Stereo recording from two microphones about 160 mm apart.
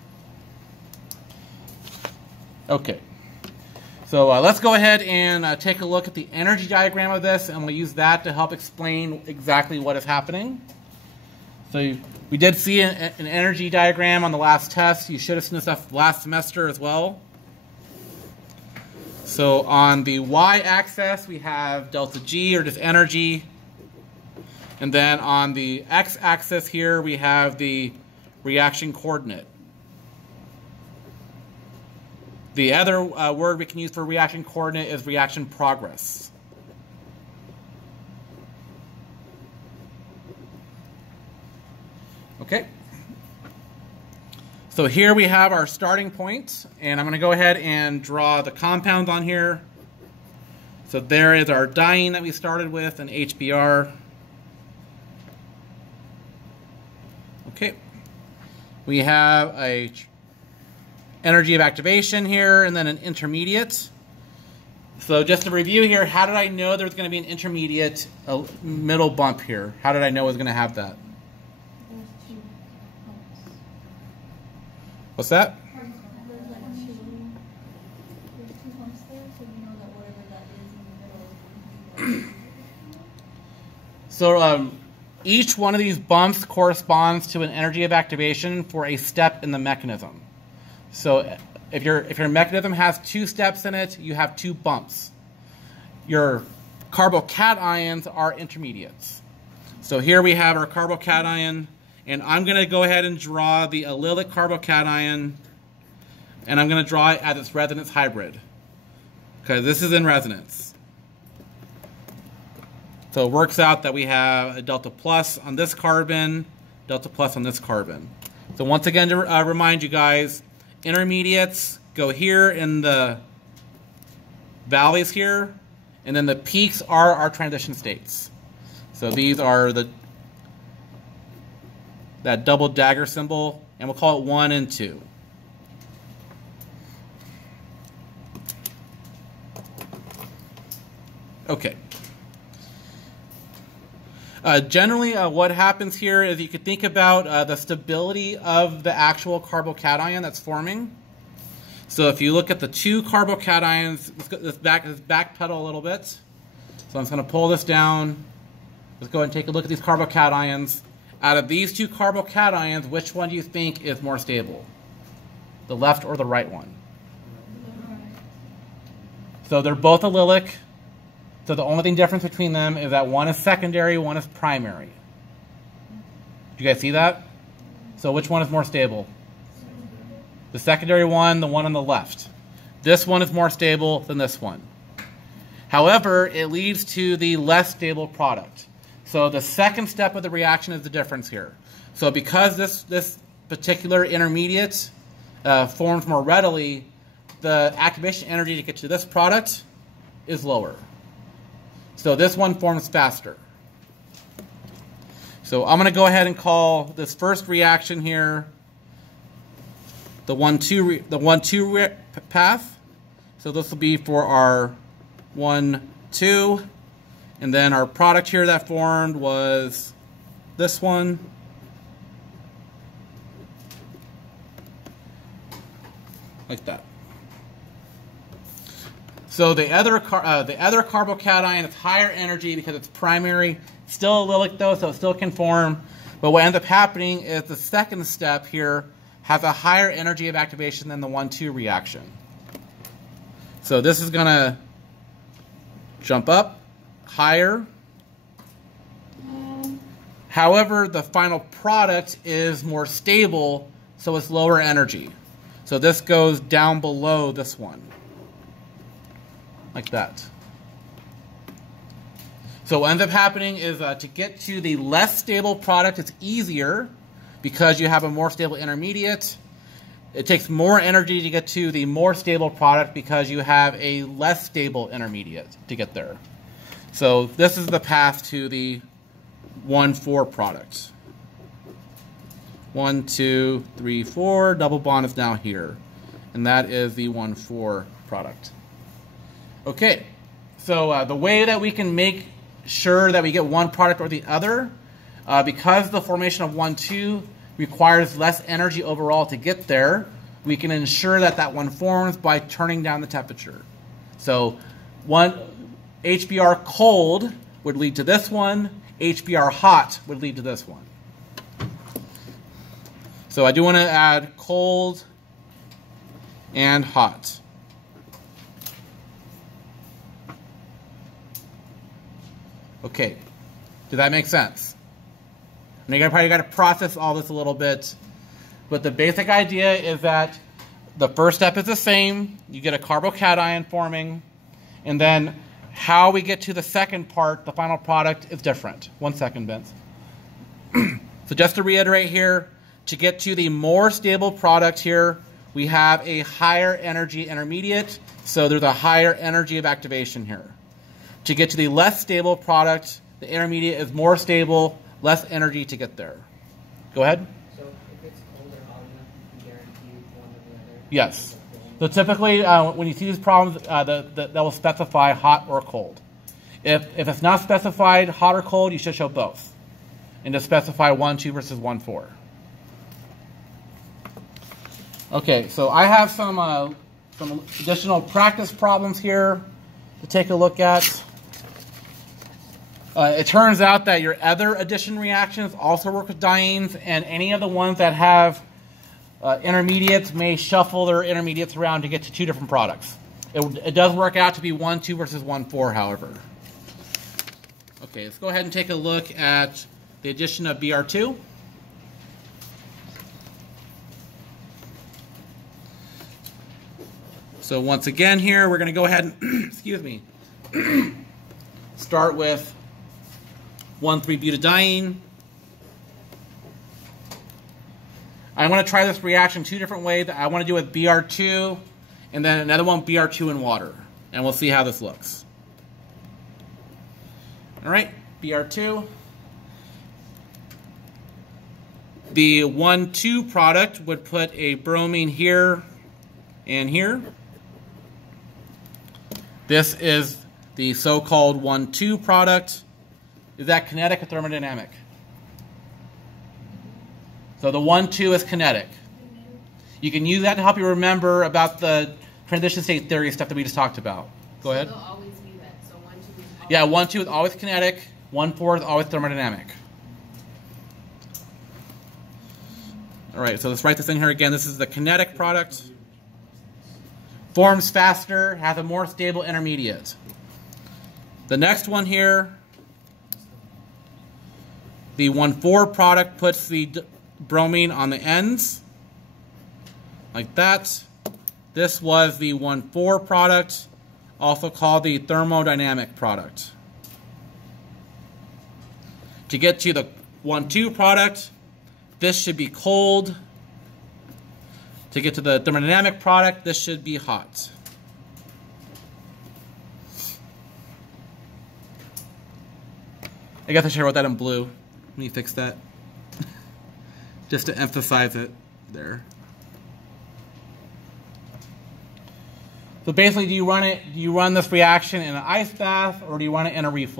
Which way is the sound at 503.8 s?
10° left (ahead or behind).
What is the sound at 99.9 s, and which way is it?
Speech, 20° left (ahead or behind).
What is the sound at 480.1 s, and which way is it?
A man's voice, 35° left (ahead or behind).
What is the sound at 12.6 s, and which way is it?
Speech, 10° left (ahead or behind).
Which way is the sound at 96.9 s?
30° left (ahead or behind).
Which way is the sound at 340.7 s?
15° right (ahead or behind).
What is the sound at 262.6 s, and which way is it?
Speech, 15° left (ahead or behind).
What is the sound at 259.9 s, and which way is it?
Speech, 20° left (ahead or behind).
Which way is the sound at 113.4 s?
40° left (ahead or behind).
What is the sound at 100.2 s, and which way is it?
Speech, 45° left (ahead or behind).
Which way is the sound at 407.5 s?
65° left (ahead or behind).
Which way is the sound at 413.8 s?
30° left (ahead or behind).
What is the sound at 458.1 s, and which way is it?
Speech, 10° right (ahead or behind).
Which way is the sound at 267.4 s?
25° left (ahead or behind).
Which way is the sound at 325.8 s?
25° left (ahead or behind).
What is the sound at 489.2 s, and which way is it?
A man's voice, 35° left (ahead or behind).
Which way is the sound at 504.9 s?
70° left (ahead or behind).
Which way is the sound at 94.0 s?
15° left (ahead or behind).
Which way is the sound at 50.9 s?
60° left (ahead or behind).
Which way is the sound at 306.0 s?
15° left (ahead or behind).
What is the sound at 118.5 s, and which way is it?
A man's voice, 10° left (ahead or behind).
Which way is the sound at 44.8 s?
35° left (ahead or behind).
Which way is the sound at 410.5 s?
35° left (ahead or behind).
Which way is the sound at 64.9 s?
40° left (ahead or behind).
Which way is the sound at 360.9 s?
10° right (ahead or behind).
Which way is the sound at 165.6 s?
15° left (ahead or behind).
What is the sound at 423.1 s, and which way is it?
Speech, 35° left (ahead or behind).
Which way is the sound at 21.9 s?
40° left (ahead or behind).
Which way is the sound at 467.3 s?
25° left (ahead or behind).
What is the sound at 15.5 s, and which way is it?
Speech, 40° left (ahead or behind).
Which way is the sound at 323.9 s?
25° left (ahead or behind).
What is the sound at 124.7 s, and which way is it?
A man's voice, 45° left (ahead or behind).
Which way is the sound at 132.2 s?
35° left (ahead or behind).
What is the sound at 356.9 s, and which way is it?
A man's voice, centre (ahead or behind).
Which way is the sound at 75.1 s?
25° left (ahead or behind).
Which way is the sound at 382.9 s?
30° right (ahead or behind).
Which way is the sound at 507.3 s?
70° left (ahead or behind).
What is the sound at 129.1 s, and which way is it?
Speech, 25° left (ahead or behind).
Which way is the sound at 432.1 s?
45° left (ahead or behind).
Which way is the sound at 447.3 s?
10° right (ahead or behind).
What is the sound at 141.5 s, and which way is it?
Speech, 45° left (ahead or behind).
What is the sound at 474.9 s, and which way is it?
A man's voice, 35° left (ahead or behind).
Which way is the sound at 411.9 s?
25° left (ahead or behind).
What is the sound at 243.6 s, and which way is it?
A man's voice, 25° left (ahead or behind).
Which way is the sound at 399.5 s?
50° left (ahead or behind).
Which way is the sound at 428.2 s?
30° left (ahead or behind).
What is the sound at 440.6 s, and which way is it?
Speech, 30° left (ahead or behind).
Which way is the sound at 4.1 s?
15° right (ahead or behind).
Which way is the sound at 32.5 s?
40° left (ahead or behind).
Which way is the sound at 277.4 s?
15° left (ahead or behind).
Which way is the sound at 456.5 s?
Centre (ahead or behind).